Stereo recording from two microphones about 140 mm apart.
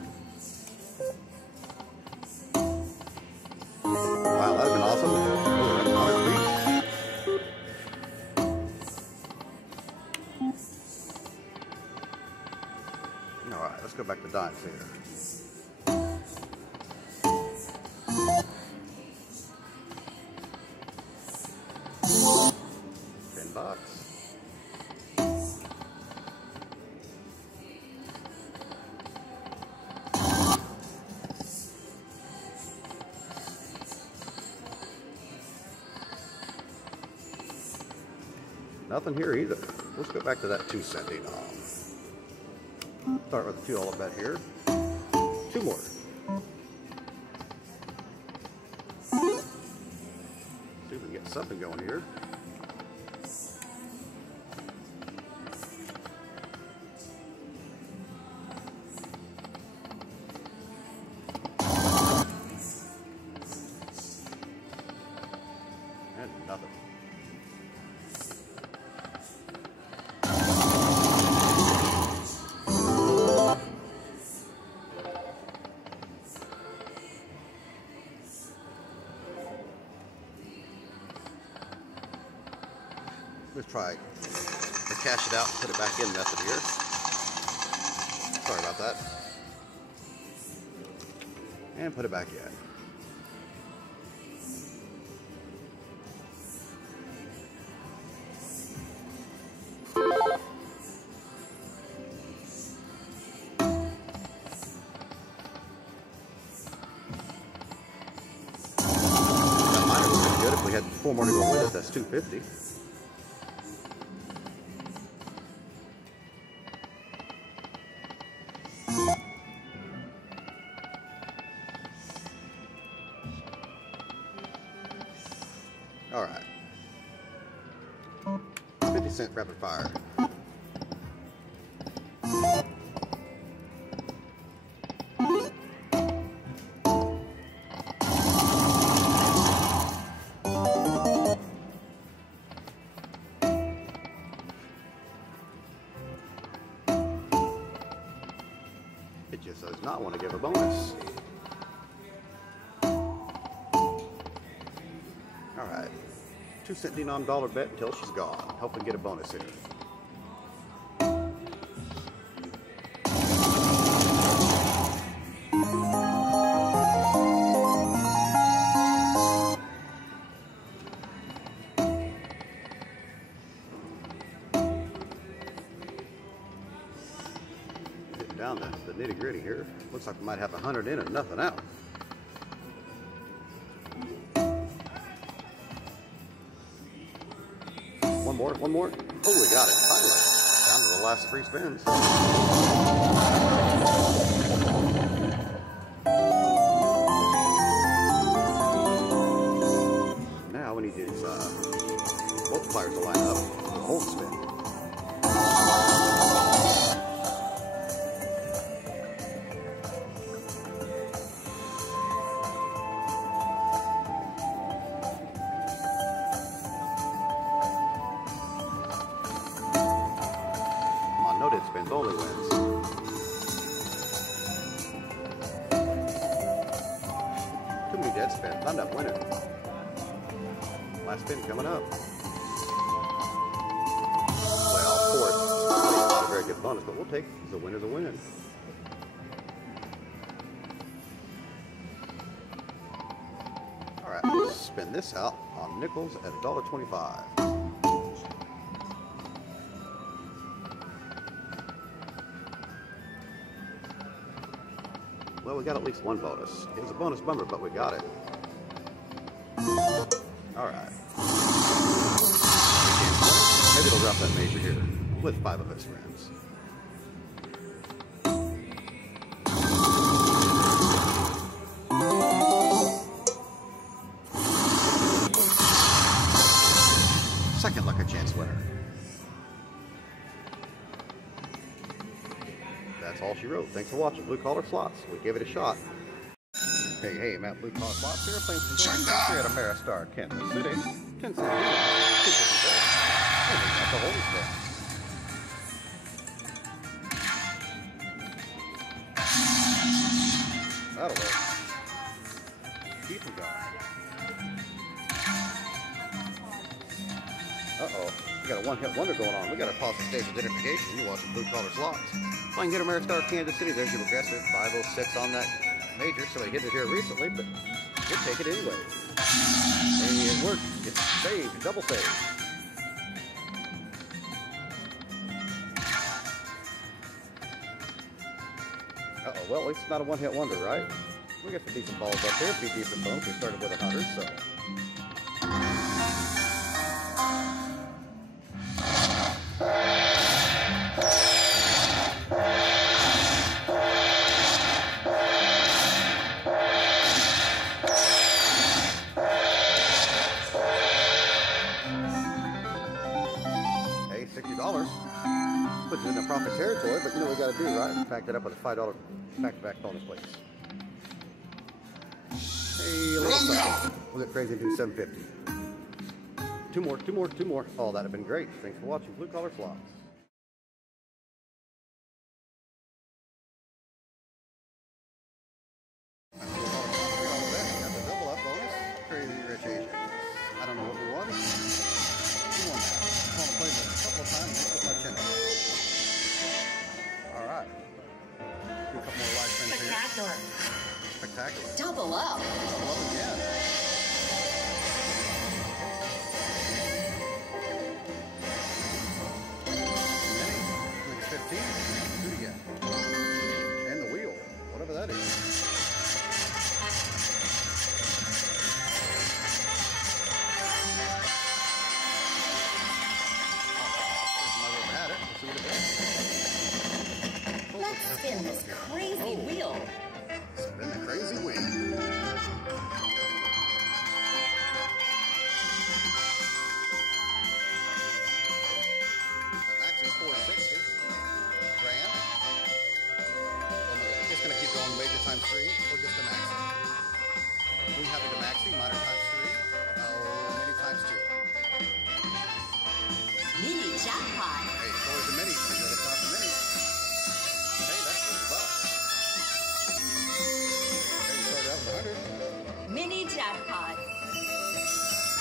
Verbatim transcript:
Wow, that would have been awesome. Oh, another creek. All right, let's go back to Don's here. Ten bucks. Nothing here either. Let's go back to that two cent denom. Start with a two dollar bet here. Two more. See if we can get something going here. And nothing. Let's try to cash it out and put it back in method here. Sorry about that. And put it back in. That might have been good if we had four more to go with it. That's two fifty. All right, fifty cent rapid fire. It just does not want to give a bonus. All right, two cent denom dollar bet until she's gone. Hope we get a bonus here. Getting down to the nitty gritty here. Looks like we might have a hundred in and nothing out. One more, one more. Oh, we got it. Finally. Down to the last three spins. Now we need these uh, multipliers to line up for the whole spin. Noted spins only wins. Too many dead spins, not enough winning. Last spin coming up. Well, fourth, not a very good bonus, but we'll take the win as a win. Alright, let's spin this out on nickels at a dollar twenty-five. Well, we got at least one bonus. It was a bonus bumper, but we got it. Alright. Maybe it'll drop that major here with five of its friends. Second lucky chance winner. That's all she wrote. Thanks for watching Blue Collar Slots. We gave it a shot. Hey, hey, Matt Blue Collar Slots here, playing some games here at Ameristar, Kansas City, Kansas City, Kansas City, and we got the Holy Stand. That'll work. Keep them going. Uh-oh, we got a one-hit wonder going on. We got to pause the stage identification. You watching Blue Collar Slots. Playing Get Ameristar, Kansas City. There's your progressive five oh six on that major. Somebody hit it here recently, but we'll take it anyway. And it worked. It's saved. Double save. Uh-oh, well, at least it's not a one-hit wonder, right? We got some decent balls up there. A few decent bones. We started with a hundred, so... sixty dollars. Puts it in the profit territory, but you know what we got to do, right? Back that up with a five dollar back-to-back bonus, please. Hey, a little something. Was it crazy to do seven fifty? Two more, two more, two more. Oh, that'd have been great. Thanks for watching Blue Collar Slots. Got the double up bonus. Crazy Rich Asians. I don't know what we won. We won that. I want to play this a couple of times and put my chin up. Alright. Do a couple more live spins here. Spectacular. Spectacular. Double up. Double up again. Many. I think it's fifteen. Do it again. And the wheel. Whatever that is. Spin this crazy oh. wheel. Spin the crazy wheel. The max is four sixty. Grand. Oh my God. It's going to keep going major times three or just the maxi. We have it to maxi, minor times three. Oh, mini times two. Mini jackpot. Hey, it's always a mini. You go to top of mini. Mini jackpot.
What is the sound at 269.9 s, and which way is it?
Sewing machine, 25° right (ahead or behind).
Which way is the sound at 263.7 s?
20° left (ahead or behind).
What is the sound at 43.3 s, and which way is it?
Speech, 20° left (ahead or behind).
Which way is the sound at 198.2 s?
25° right (ahead or behind).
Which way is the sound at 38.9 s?
5° left (ahead or behind).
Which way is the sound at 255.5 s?
Centre (ahead or behind).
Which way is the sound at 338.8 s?
Centre (ahead or behind).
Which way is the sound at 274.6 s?
20° left (ahead or behind).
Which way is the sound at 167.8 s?
Centre (ahead or behind).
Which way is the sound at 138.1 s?
25° right (ahead or behind).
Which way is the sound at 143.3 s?
Centre (ahead or behind).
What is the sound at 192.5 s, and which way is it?
Music, 5° right (ahead or behind).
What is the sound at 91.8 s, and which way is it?
Speech, 5° left (ahead or behind).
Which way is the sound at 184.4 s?
5° right (ahead or behind).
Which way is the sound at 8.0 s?
Centre (ahead or behind).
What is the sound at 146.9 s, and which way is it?
Music, 5° right (ahead or behind).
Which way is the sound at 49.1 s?
Centre (ahead or behind).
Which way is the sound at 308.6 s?
10° right (ahead or behind).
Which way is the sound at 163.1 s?
30° right (ahead or behind).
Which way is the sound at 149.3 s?
Centre (ahead or behind).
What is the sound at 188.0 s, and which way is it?
Music, centre (ahead or behind).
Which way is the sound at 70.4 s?
25° right (ahead or behind).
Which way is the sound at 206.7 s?
30° right (ahead or behind).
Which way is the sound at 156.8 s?
5° left (ahead or behind).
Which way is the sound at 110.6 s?
Centre (ahead or behind).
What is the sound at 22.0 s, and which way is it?
Music, 25° right (ahead or behind).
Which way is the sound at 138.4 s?
20° left (ahead or behind).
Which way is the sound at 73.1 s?
25° right (ahead or behind).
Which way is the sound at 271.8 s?
Centre (ahead or behind).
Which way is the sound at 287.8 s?
Centre (ahead or behind).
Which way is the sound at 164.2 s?
25° right (ahead or behind).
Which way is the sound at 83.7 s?
10° left (ahead or behind).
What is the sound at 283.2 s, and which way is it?
Speech, centre (ahead or behind).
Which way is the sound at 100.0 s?
5° right (ahead or behind).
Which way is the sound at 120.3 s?
5° right (ahead or behind).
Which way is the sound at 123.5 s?
5° right (ahead or behind).